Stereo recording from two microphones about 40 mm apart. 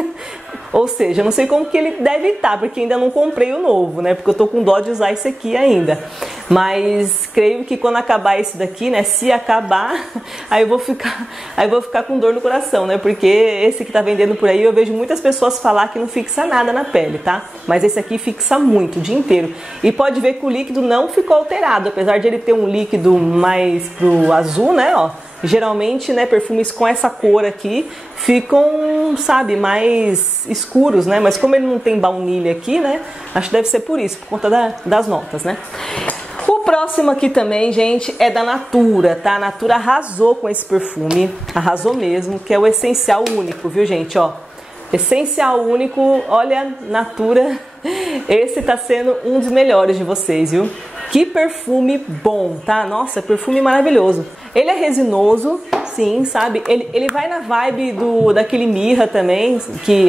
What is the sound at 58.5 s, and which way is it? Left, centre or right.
Speech, centre.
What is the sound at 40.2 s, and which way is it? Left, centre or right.
Speech, centre.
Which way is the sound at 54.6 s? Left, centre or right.
Centre.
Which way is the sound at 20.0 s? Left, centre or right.
Centre.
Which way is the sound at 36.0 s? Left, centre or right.
Left.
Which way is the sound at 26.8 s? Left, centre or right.
Centre.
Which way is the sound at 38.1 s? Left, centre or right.
Centre.